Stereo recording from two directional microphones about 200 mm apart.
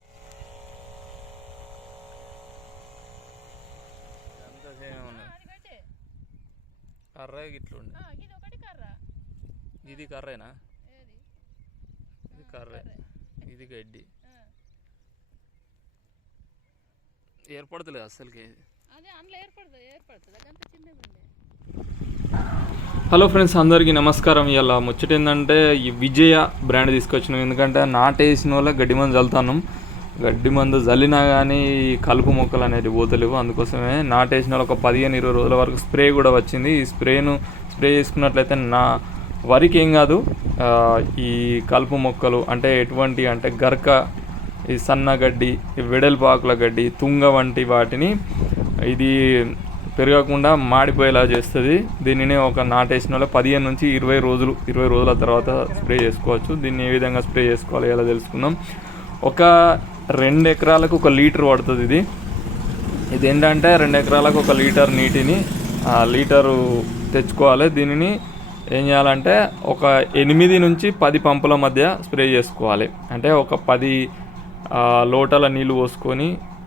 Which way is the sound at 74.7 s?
5° left (ahead or behind).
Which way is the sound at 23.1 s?
10° left (ahead or behind).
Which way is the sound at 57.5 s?
10° left (ahead or behind).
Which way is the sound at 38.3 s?
10° left (ahead or behind).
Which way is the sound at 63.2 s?
10° left (ahead or behind).